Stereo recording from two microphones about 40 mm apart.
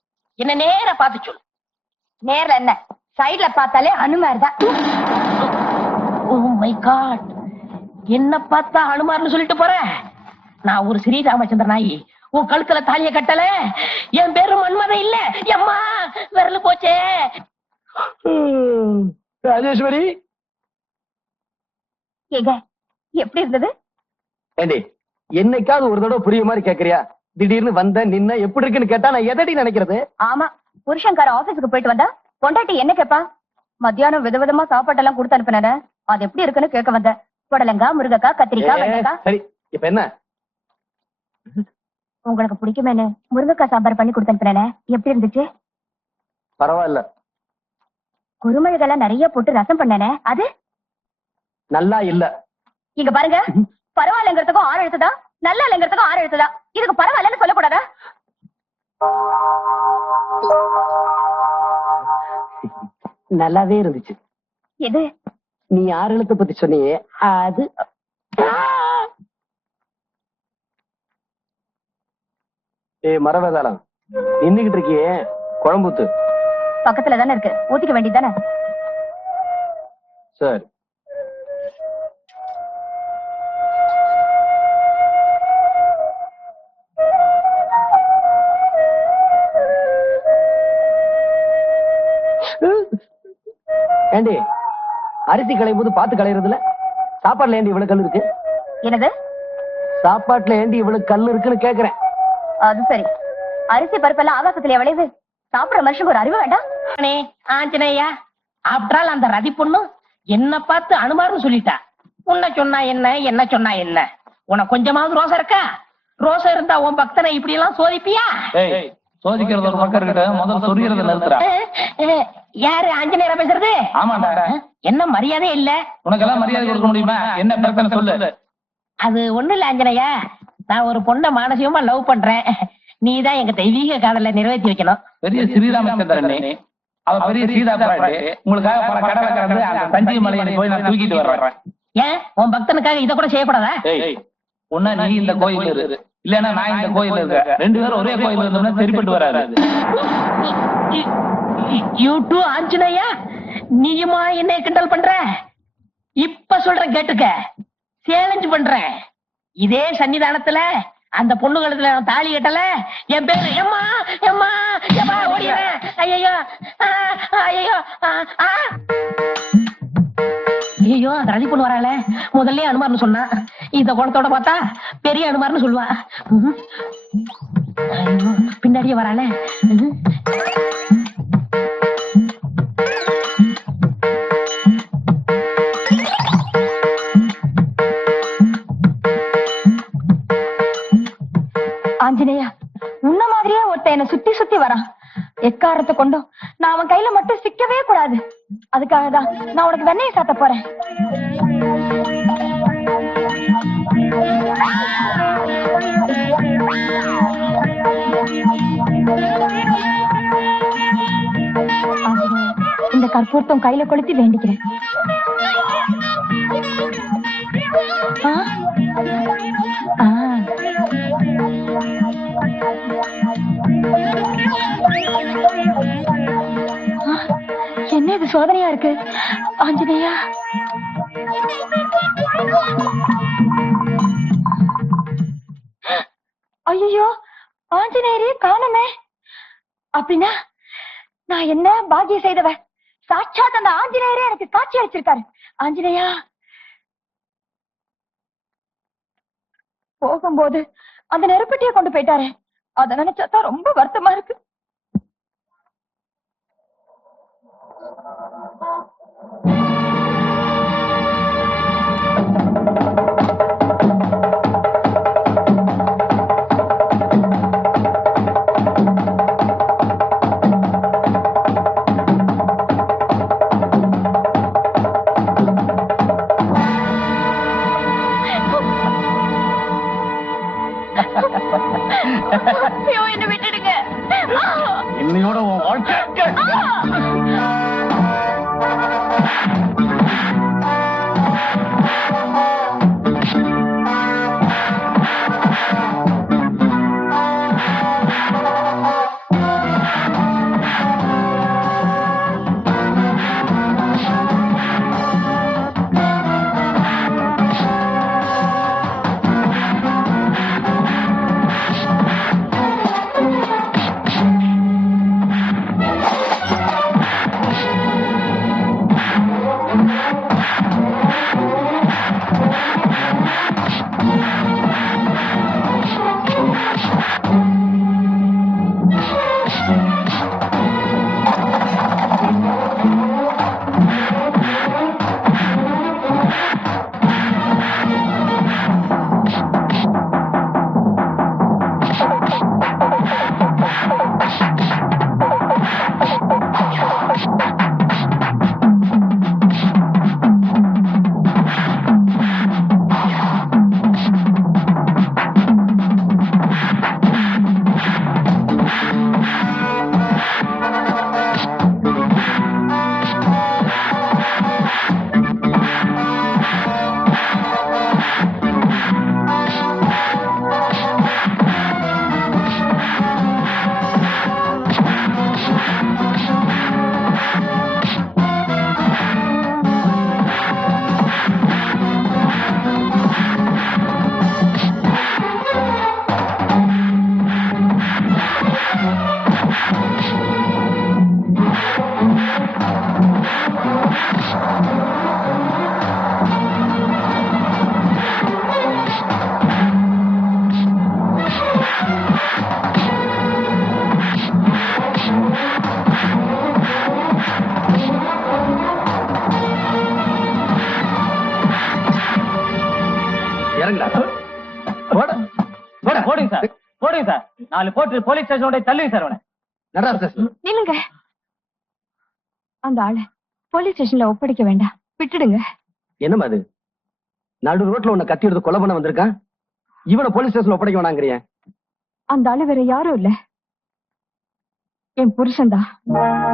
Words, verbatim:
என்ன நேர பார்த்து சொல்லு. நேர்ல என்ன, சைடுல பார்த்தாலே அனுமார் தான். ஓ மை காட், என்ன பார்த்தா அனுமார்னு சொல்லிட்டு போறேன். நான் ஒரு ஸ்ரீராமச்சந்திர நாயி, உன் கழுத்துல தாலிய கட்டல. என் பேரு மன்மதன் இல்ல. எம்மா விரல போச்சே. ராஜேஸ்வரி ஏங்க எப்படி இருந்தது? ஏண்டி என்னைக்காவது ஒரு தடவை புரிய மாதிரி கேக்குறியா? திடீர்னு வந்த நின்ன எப்படி இருக்குன்னு கேட்டா நான் எதடி நினைக்கிறது? ஆமா, புருஷன்கார ஆபீஸுக்கு போயிட்டு வந்தா பொண்டாட்டி என்ன கேப்பா? மத்தியானம் விதவிதமா சாப்பாட்டெல்லாம் கொடுத்து அனுப்பின, அது எப்படி இருக்குன்னு கேட்க வந்த. புடலங்காய், முருங்கக்காய், கத்திரிக்காய், வெண்டைக்காய். சரி இப்ப என்ன? உங்களுக்கு பிடிக்குமேனு முருங்கக்காய் சாம்பார் பண்ணி கொடுத்து அனுப்பின, எப்படி இருந்துச்சு? பரவாயில்ல. குருமிளகெல்லாம் நிறைய போட்டு ரசம் பண்ணனே, அது நல்லா இல்ல. இங்க பாருங்க, பரவாயில்லங்கிறதுக்கும் ஆறு எழுத்துதா, நல்லா இல்லங்கிறதுக்கும் ஆறு எழுத்துதா. இதுக்கு பரவாயில்லன்னு சொல்லக்கூடாதா? நல்லாவே இருந்துச்சு. எது? நீ ஆறு எழுத்தை பத்தி சொன்னியே அது. ஏ மரவேதாளம், நின்னுகிட்டு இருக்கியே, குழம்புத்து பக்கத்துல தானே இருக்கு, ஊத்திக்க வேண்டியதானே? சரி. ஏண்டி அரிசி களையும் போது பாத்து களையறதுல சாப்பாட்டுல ஏண்டி இவ்வளவு கல் இருக்கு? என்னது? சாப்பாட்டுல ஏண்டி இவ்வளவு கல் இருக்குன்னு கேக்குறேன். அது சரி, அரிசி பருப்பெல்லாம் ஆகாசத்துல விளையுது, சாப்பிடுற மனுஷனுக்கு ஒரு அறிவு வேண்டாம்? ஆஞ்சனையா, ஆப்டரால் அந்த ரதி பொண்ணு என்ன பார்த்து அனுமார்னு சொல்லிட்டா. உன்ன சொன்னா என்ன, என்ன சொன்னா என்ன? உனக்கு கொஞ்சமாவது ரோசம் இருக்கா? ரோசம் இருந்தா உன் பக்தனை இப்படி எல்லாம் சோதிப்பியா? சோதிக்கிறது ஒரு பக்கம் இருக்கட்டும், முதல்ல சொல்லிக்கிறது நிறுத்துறா. யாரு ஆஞ்சநேயரா பேசுறது? ஆமாடா. என்ன மரியாதை இல்ல? உனக்கு எல்லாம் மரியாதை கொடுக்க முடியுமா? என்ன பிரச்சனை சொல்லு. அது ஒண்ணு இல்ல ஆஞ்சநேயா, நான் ஒரு பொண்ணை மானசீகமா லவ் பண்றேன். நீதான் எங்க தெய்வீக காதல நிறைவேற்றி வைக்கணும். பெரிய ஸ்ரீராமச்சந்திரன், அவ பெரிய சீதா பிராட்டி, உங்களுக்காக பல கடலை கடந்து அந்த சஞ்சீவ மலையை போய் நான் தூக்கிட்டு வர்றேன். ஏன் உன் பக்தனுக்காக இதை கூட செய்யக்கூடாதா? ஒன்னா நீ இந்த கோயில் இரு, இல்லன்னா நான் இந்த கோயில் இருக்கேன். ரெண்டு பேரும் ஒரே கோயில் இருந்தோம்னா சரிப்பட்டு வராது. யூ டூ ஆஞ்சநேயா, நீயுமா என்ன கிண்டல் பண்ற? இப்ப சொல்றேன் கேட்டுக்க, சேலஞ்சு பண்றேன். இதே சன்னிதானத்துல அந்த பொண்ணுகளுக்கு தாலி கட்டல, என் பேரு எம்மா எம்மா எம்மா ஓடிறேன். ஐயோ ஐயோ ஐயோ, அந்த ரதி பொண்ணு வராள. முதல்ல அனுமார்னு சொன்னா, இந்த குணத்தோட பார்த்தா பெரிய அனுமார்னு சொல்லுவா. ஐயோ பின்னாடியே வராள. ஆஞ்சநேயா, உன்ன மாதிரியே ஒருத்த என்ன சுத்தி சுத்தி வரான். எக்காரத்தை கொண்டும் நான் அவன் கையில மட்டும் சிக்கவே கூடாது. அதுக்காக தான் நான் உனக்கு வெண்ணையை சாத்த போறேன். இந்த கற்பூரத்தம் கையில கொளுத்தி வேண்டிக்கிறேன். என்ன இது சோதனையா இருக்கு? ஆஞ்சநேயா, ஐயோ, ஆஞ்சநேயரே காணுமே. அப்படின்னா நான் என்ன பாக்கியம் செய்தவ? சாட்சாத் அந்த ஆஞ்சநேயரே எனக்கு காட்சி அளிச்சிருக்காரு. ஆஞ்சநேயா, போகும்போது அந்த நெருப்பட்டியை கொண்டு போயிட்டாரு. அத நினைச்சாதான் ரொம்ப வருத்தமா இருக்கு. என்ன விட்டுடுங்க. இன்னையோட வாழ்க்கை நாலு போட்டு போலீஸ் ஸ்டேஷனோட தள்ளுங்க சார். அவனை நில்லுங்க. அந்த ஆளை போலீஸ் ஸ்டேஷன்ல ஒப்படைக்க வேண்டாம், விட்டுடுங்க. என்னமா அது? நடு ரோட்ல உன்னை கத்தி எடுத்து கொலை பண்ண வந்திருக்கான். இவனை போலீஸ் ஸ்டேஷன்ல ஒப்படைக்க வேணாங்கிறிய? அந்த ஆளு வேற யாரும் இல்ல, என் புருஷன் தான்.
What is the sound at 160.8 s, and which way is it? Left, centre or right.
A woman's voice, left.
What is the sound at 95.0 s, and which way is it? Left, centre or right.
A woman's voice, left.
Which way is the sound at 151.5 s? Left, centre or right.
Left.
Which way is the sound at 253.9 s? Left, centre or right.
Left.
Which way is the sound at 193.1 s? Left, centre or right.
Left.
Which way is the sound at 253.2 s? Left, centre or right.
Centre.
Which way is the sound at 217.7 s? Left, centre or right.
Left.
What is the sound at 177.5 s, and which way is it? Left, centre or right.
Music, left.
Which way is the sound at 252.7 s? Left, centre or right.
Left.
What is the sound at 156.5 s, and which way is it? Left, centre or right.
A man's voice, left.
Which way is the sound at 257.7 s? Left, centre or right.
Left.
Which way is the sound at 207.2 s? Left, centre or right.
Left.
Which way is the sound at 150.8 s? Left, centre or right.
Left.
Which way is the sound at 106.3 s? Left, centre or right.
Left.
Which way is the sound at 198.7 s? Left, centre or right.
Left.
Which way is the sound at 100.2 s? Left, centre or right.
Left.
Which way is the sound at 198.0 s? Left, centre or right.
Left.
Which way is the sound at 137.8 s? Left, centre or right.
Left.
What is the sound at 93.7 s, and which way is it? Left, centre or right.
Music, left.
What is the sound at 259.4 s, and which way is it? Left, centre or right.
Music, left.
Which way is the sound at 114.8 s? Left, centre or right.
Left.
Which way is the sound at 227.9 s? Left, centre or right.
Left.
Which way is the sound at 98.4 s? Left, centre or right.
Left.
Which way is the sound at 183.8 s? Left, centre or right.
Left.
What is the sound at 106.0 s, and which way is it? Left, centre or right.
A woman's voice, centre.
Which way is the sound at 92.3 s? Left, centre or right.
Left.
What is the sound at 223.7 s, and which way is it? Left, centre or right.
Music, left.